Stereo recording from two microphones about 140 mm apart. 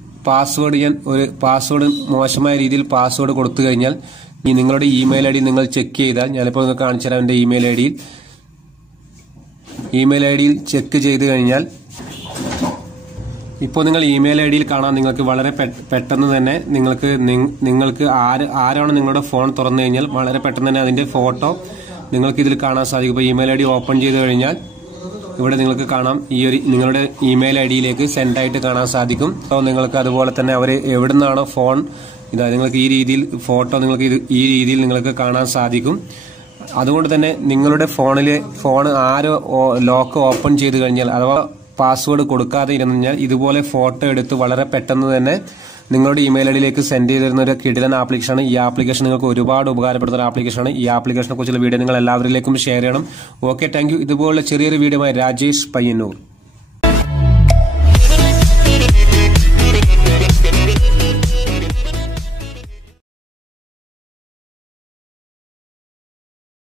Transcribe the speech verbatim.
Password ഞാൻ ഒരു password മോശമായ രീതിയിൽ പാസ്വേഡ് കൊടുത്തു കഴിഞ്ഞാൽ ഈ നിങ്ങളുടെ ഇമെയിൽ ഐ ഡി നിങ്ങൾ ചെക്ക് ചെയ്താൽ ഞാനിപ്പോൾ നിങ്ങൾക്ക് കാണിച്ചു തരാം. എൻ്റെ ഇമെയിൽ ഐ ഡിയിൽ ഇമെയിൽ ഐ ഡിയിൽ ചെക്ക് ചെയ്ത് കഴിഞ്ഞാൽ ഇപ്പോൾ നിങ്ങൾ ഇമെയിൽ ഐ ഡിയിൽ കാണാൻ നിങ്ങൾക്ക് വളരെ പെട്ടെന്ന് തന്നെ നിങ്ങൾക്ക് നിങ്ങൾക്ക് ആര് ആരാണ് നിങ്ങളുടെ ഫോൺ തുറന്നു കഴിഞ്ഞാൽ വളരെ പെട്ടെന്ന് തന്നെ അതിന്റെ ഫോട്ടോ നിങ്ങൾക്ക് ഇതിൽ കാണാൻ സാധിക്കും. ഇപ്പോൾ ഇമെയിൽ ഐ ഡി ഓപ്പൺ ചെയ്ത് കഴിഞ്ഞാൽ ഇവിടെ നിങ്ങൾക്ക് കാണാം ഈ ഒരു നിങ്ങളുടെ ഇമെയിൽ ഐ ഡിയിലേക്ക് സെൻഡ് ആയിട്ട് കാണാൻ സാധിക്കും. അപ്പോൾ നിങ്ങൾക്ക് അതുപോലെ തന്നെ അവർ എവിടെ നിന്നാണോ ഫോൺ ഇതാ നിങ്ങൾക്ക് ഈ രീതിയിൽ ഫോട്ടോ നിങ്ങൾക്ക് ഇത് ഈ രീതിയിൽ നിങ്ങൾക്ക് കാണാൻ സാധിക്കും. അതുകൊണ്ട് തന്നെ നിങ്ങളുടെ ഫോണിലെ ഫോൺ ആരോ ലോക്ക് ഓപ്പൺ ചെയ്ത് കഴിഞ്ഞാൽ അഥവാ പാസ്വേഡ് കൊടുക്കാതെ ഇരുന്നു കഴിഞ്ഞാൽ ഇതുപോലെ ഫോട്ടോ എടുത്ത് വളരെ പെട്ടെന്ന് തന്നെ നിങ്ങളുടെ ഇമെയിൽ ഐ ഡിയിലേക്ക് സെൻഡ് ചെയ്ത് തരുന്ന ഒരു കിടിലൻ ആപ്ലിക്കേഷനാണ്. ഈ ആപ്ലിക്കേഷൻ നിങ്ങൾക്ക് ഒരുപാട് ഉപകാരപ്പെടുന്ന ഒരു ആപ്ലിക്കേഷനാണ്. ഈ ആപ്ലിക്കേഷനെ കുറിച്ചുള്ള വീഡിയോ നിങ്ങൾ എല്ലാവരിലേക്കും ഷെയർ ചെയ്യണം. Okay, thank you. ഇതുപോലുള്ള ചെറിയൊരു വീഡിയോയുമായി രാജേഷ് പയ്യന്നൂർ.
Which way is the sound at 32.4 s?
65° right (ahead or behind).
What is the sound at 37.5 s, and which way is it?
Speech, 25° right (ahead or behind).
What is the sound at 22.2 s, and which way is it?
A man's voice, 55° right (ahead or behind).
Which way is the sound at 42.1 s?
45° right (ahead or behind).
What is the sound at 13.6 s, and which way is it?
A man's voice, 30° right (ahead or behind).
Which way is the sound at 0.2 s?
50° right (ahead or behind).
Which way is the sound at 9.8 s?
40° right (ahead or behind).